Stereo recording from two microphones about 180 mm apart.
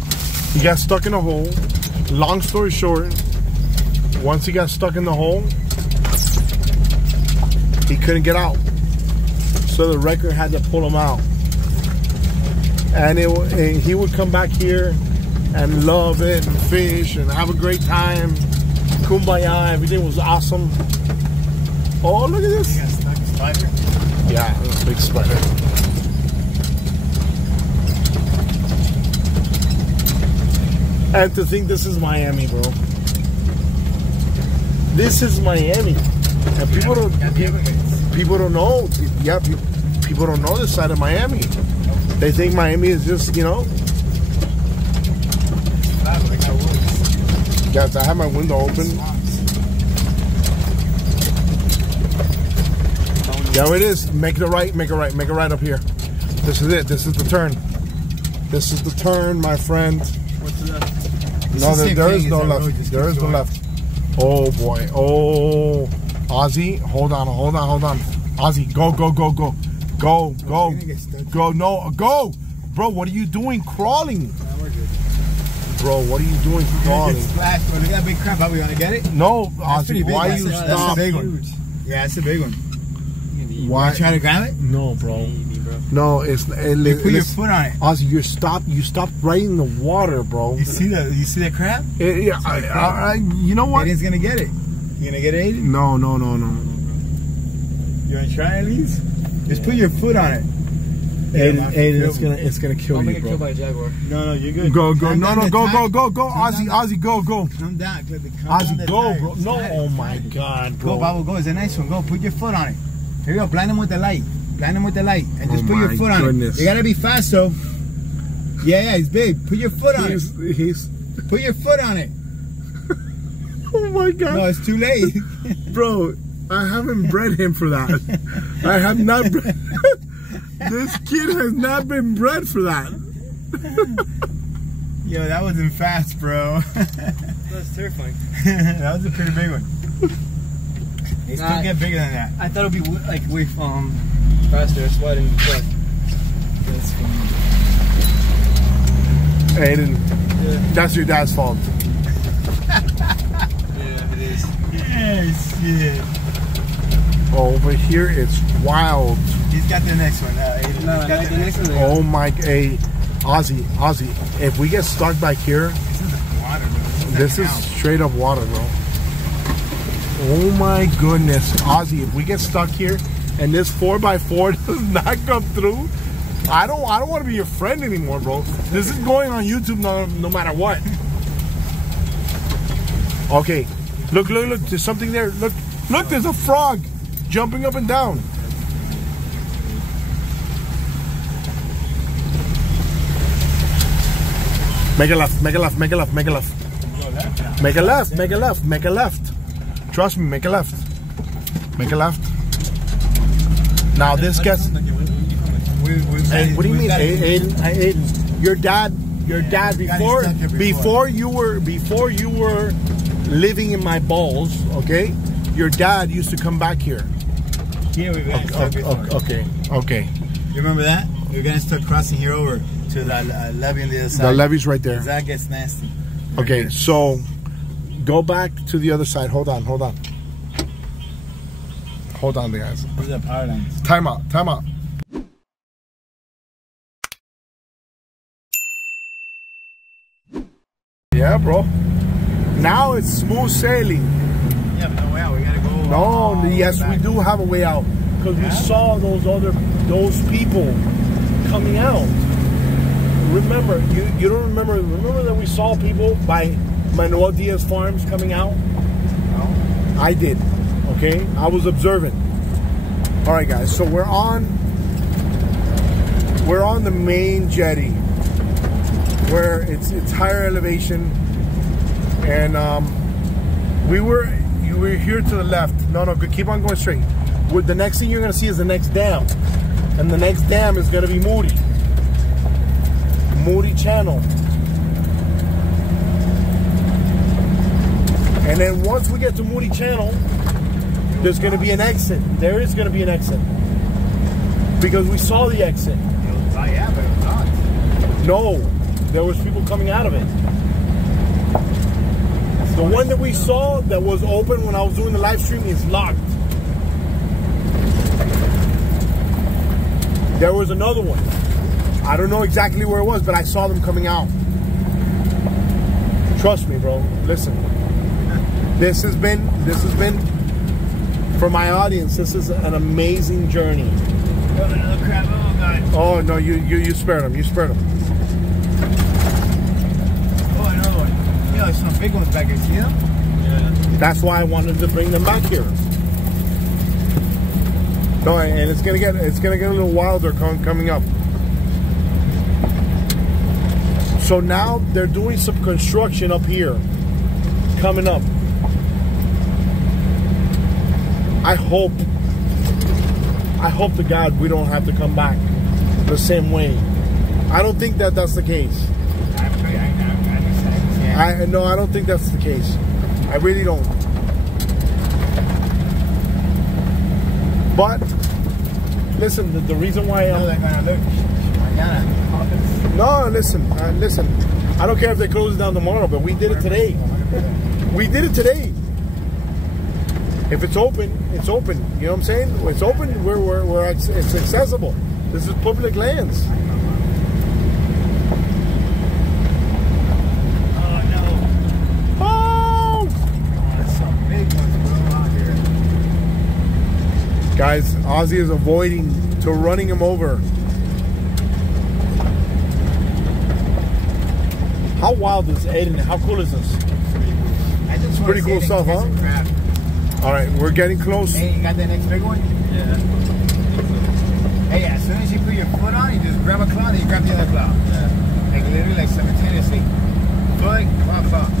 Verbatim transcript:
He got stuck in a hole. Long story short, once he got stuck in the hole, he couldn't get out. So the wrecker had to pull him out. And, it, and he would come back here and love it and fish and have a great time. Kumbaya, everything was awesome. Oh, look at this. You got stuck a spider? Yeah, a big spider. And to think this is Miami, bro. This is Miami. And people don't people don't know. Yeah, people don't know this side of Miami. They think Miami is just, you know. Guys, I have my window open. Yeah, it is. Make the right, make a right, make a right up here. This is it. This is the turn. This is the turn, my friend. What's the left? No, there, there is no left. There is no left. Oh boy. Oh, Ozzy, hold on, hold on, hold on. Ozzy, go, go, go, go, go, go, go. No, go, bro. What are you doing, crawling? Bro, what are you doing crawling? Splash, bro. Look at that big crab. Are we gonna get it? No, Ozzy. Why you stop? That's a big one. Yeah, it's a big one. Why try to grab it? No, bro. No, it's. It, you put your foot on it. Ozzy, you stop. You stopped right in the water, bro. You see that? You see that crab? It, yeah. I, I, I, you know what? Aiden's gonna get it. You gonna get it, Aiden? No, no, no, no. You wanna try at least? Just put your foot on it. Aiden, Aiden, it's gonna, it's gonna kill you, bro. I'll get killed by a jaguar. No, no, you're good. Go, go, no, no, go, go, go, go, Ozzy, Ozzy, go, go. Come down, Ozzy, go, bro. No, oh my God, bro. Go, Babo, go. It's a nice one. Go, put your foot on it. Here you go. Blind him with the light. Blind him with the light, and just put your foot on it. You gotta be fast, though. Yeah, yeah, he's big. Put your foot on it. He's. Put your foot on it. Oh my God. No, it's too late. Bro, I haven't bred him for that. I have not bred. This kid has not been bred for that. Yo, that wasn't fast, bro. That's terrifying. That was a pretty big one. They still nah, get bigger than that. I thought it'd be like way um faster. That's why I didn't try. That's funny. Aiden, yeah. That's your dad's fault. Yeah, it is. Yes, yeah. Over here, it's wild. He's got the next one. Uh, Aiden. No, got the next one. Oh my, hey, Ozzy, Ozzy. If we get stuck back here, this is water, bro. This, this is straight up water, bro. Oh my goodness, Ozzy. If we get stuck here and this four by four does not come through, I don't, I don't want to be your friend anymore, bro. This is going on YouTube no, no matter what. Okay, look, look, look. There's something there. Look, look. There's a frog jumping up and down. Make a left, make a left, make a left, make a left. Make a left, make a left, make a left. Trust me, make a left. Make a left. Now this gets. Hey, what do you mean, Aiden? Aiden, your dad, your dad before before you were before you were living in my balls, okay? Your dad used to come back here. Here we got okay, stuck okay, okay, okay. You remember that? We were gonna start crossing here over to the uh, levee on the other side. The levee's right there. That gets nasty. Okay, so go back to the other side. Hold on, hold on. Hold on, guys. These are power lines. Time out. Time out. Yeah, bro. Now it's smooth sailing. Yeah, but no way out. We gotta go. No, yes, we do have a way out because yeah? we saw those other those people coming out. Remember, you you don't remember? Remember that we saw people by Manuel Diaz Farms coming out? No, I did. Okay, I was observant. All right, guys. So we're on. We're on the main jetty, where it's it's higher elevation, and um, we were you were here to the left. No, no, keep on going straight. With the next thing you're gonna see is the next dam, and the next dam is gonna be Moody, Moody Channel. And then once we get to Moody Channel, there's gonna be an exit. There is gonna be an exit because we saw the exit. Oh yeah, but it's not. No. There was people coming out of it. The one that we saw that was open when I was doing the live stream is locked. There was another one. I don't know exactly where it was, but I saw them coming out. Trust me, bro. Listen. This has been, this has been, for my audience, this is an amazing journey. Oh, no, you, you, you spared them. You spared them. Yeah, there's some big ones back here. See them? Yeah. That's why I wanted to bring them back here. No, and it's gonna get it's gonna get a little wilder coming up. So now they're doing some construction up here, coming up. I hope, I hope to God we don't have to come back the same way. I don't think that that's the case. I, no, I don't think that's the case. I really don't. But listen, the, the reason why I'm no, listen, uh, listen. I don't care if they close it down tomorrow, but we did it today. We did it today. If it's open, it's open. You know what I'm saying? It's open. We're we're, we're it's accessible. This is public lands. Guys, Ozzy is avoiding to running him over. How wild is Aiden? How cool is this? I just pretty cool stuff, huh? All right, we're getting close. Hey, you got that next big one? Yeah. Hey, as soon as you put your foot on, you just grab a claw and you grab the other claw. Yeah. Like literally, like simultaneously. Foot, claw, claw.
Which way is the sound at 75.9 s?
15° right (ahead or behind).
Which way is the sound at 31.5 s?
40° left (ahead or behind).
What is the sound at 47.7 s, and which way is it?
Speech, 20° right (ahead or behind).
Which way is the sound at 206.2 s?
10° left (ahead or behind).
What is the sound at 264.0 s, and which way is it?
Speech, 20° left (ahead or behind).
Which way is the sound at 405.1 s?
30° left (ahead or behind).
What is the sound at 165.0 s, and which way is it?
Speech, 15° left (ahead or behind).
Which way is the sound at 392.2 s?
5° left (ahead or behind).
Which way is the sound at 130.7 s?
20° left (ahead or behind).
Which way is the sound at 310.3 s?
20° left (ahead or behind).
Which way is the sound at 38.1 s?
20° left (ahead or behind).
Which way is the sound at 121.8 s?
60° left (ahead or behind).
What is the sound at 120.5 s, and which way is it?
Speech, 15° left (ahead or behind).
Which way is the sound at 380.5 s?
20° left (ahead or behind).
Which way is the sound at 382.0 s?
20° left (ahead or behind).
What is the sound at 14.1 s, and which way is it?
Speech, 30° left (ahead or behind).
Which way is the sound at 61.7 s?
25° right (ahead or behind).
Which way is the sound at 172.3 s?
5° left (ahead or behind).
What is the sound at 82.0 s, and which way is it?
Speech, 45° left (ahead or behind).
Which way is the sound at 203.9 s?
Centre (ahead or behind).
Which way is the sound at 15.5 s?
15° left (ahead or behind).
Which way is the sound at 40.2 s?
Centre (ahead or behind).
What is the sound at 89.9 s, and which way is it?
Speech, 25° left (ahead or behind).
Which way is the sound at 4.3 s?
5° left (ahead or behind).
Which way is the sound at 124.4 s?
55° left (ahead or behind).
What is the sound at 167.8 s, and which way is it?
Speech, 5° left (ahead or behind).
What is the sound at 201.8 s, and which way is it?
Speech, centre (ahead or behind).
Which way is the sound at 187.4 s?
Centre (ahead or behind).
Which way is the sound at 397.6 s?
5° left (ahead or behind).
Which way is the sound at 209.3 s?
25° left (ahead or behind).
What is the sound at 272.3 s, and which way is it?
Speech, 10° left (ahead or behind).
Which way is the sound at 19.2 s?
30° left (ahead or behind).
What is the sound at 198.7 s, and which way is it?
Speech, 15° left (ahead or behind).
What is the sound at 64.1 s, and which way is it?
Speech, 5° right (ahead or behind).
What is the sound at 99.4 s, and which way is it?
Speech, 70° left (ahead or behind).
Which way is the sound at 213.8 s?
30° left (ahead or behind).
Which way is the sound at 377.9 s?
20° left (ahead or behind).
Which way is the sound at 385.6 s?
20° left (ahead or behind).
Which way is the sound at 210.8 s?
20° left (ahead or behind).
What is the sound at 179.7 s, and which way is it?
Speech, 20° left (ahead or behind).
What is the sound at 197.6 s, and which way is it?
Speech, 10° left (ahead or behind).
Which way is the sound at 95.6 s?
15° left (ahead or behind).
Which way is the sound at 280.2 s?
25° left (ahead or behind).